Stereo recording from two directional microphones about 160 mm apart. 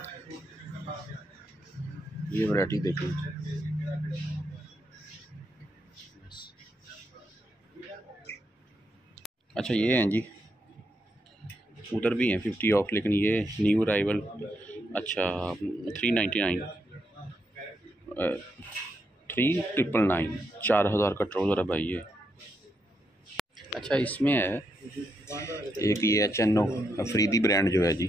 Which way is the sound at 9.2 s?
5° left (ahead or behind).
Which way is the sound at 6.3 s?
30° left (ahead or behind).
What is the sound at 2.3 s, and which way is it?
Speech, 15° left (ahead or behind).